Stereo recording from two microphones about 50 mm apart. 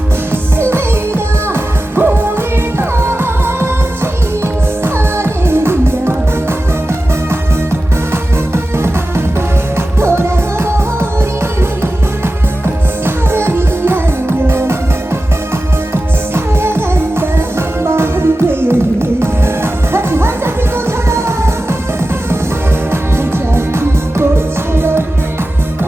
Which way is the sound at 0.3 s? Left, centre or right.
Right.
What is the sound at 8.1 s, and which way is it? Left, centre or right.
Music, right.